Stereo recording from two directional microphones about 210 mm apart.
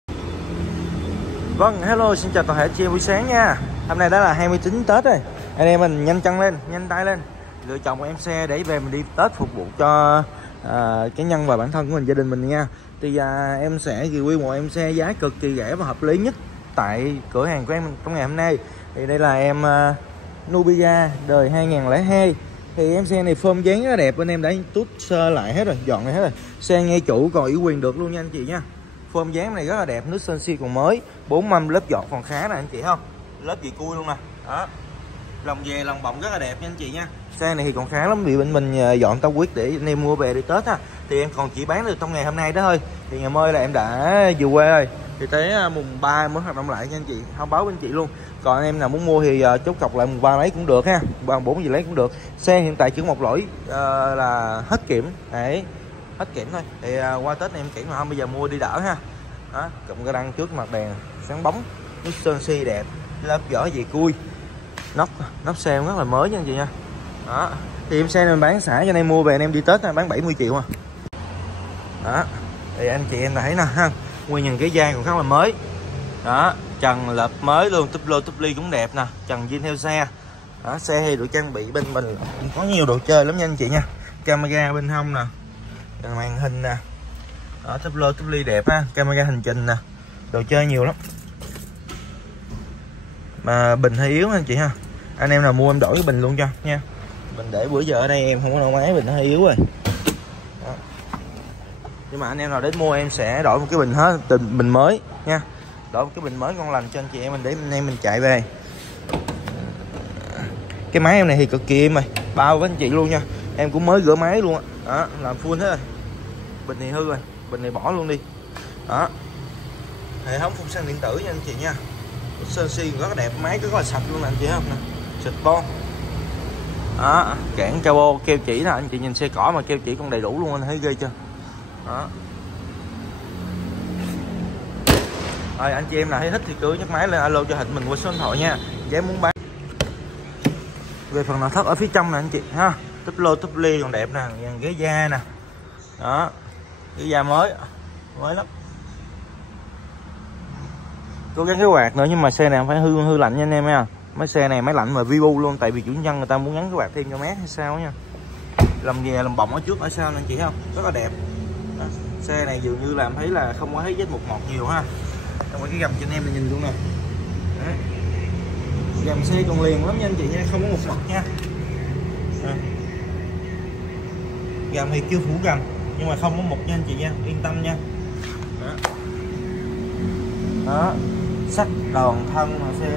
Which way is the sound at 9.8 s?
Centre (ahead or behind).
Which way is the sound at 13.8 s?
Centre (ahead or behind).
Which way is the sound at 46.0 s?
15° right (ahead or behind).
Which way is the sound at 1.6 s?
5° right (ahead or behind).